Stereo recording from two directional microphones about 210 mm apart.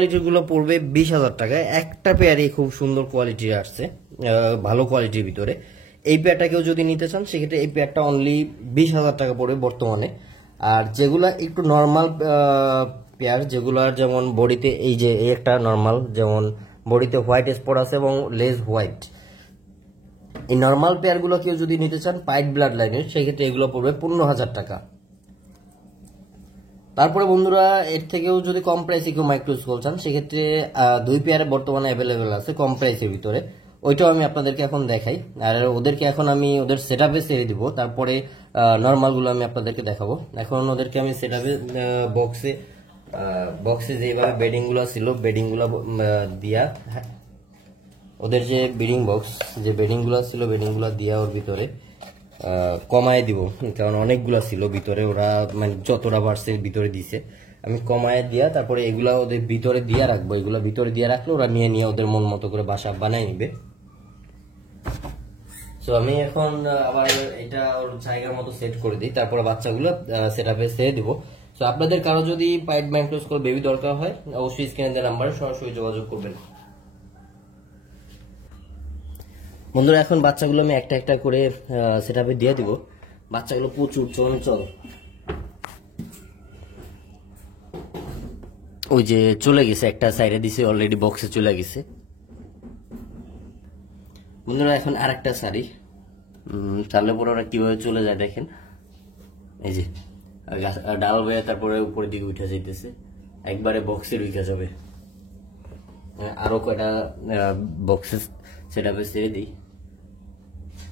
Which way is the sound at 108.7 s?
45° left (ahead or behind).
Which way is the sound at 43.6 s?
45° right (ahead or behind).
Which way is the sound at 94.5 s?
35° left (ahead or behind).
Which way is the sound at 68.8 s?
40° right (ahead or behind).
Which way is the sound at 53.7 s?
40° right (ahead or behind).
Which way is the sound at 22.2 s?
20° right (ahead or behind).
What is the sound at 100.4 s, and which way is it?
Speech, 30° left (ahead or behind).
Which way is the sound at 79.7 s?
40° left (ahead or behind).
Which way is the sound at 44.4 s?
45° right (ahead or behind).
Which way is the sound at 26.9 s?
20° right (ahead or behind).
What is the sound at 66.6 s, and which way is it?
Speech, 50° right (ahead or behind).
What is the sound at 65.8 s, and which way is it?
Music, 30° right (ahead or behind).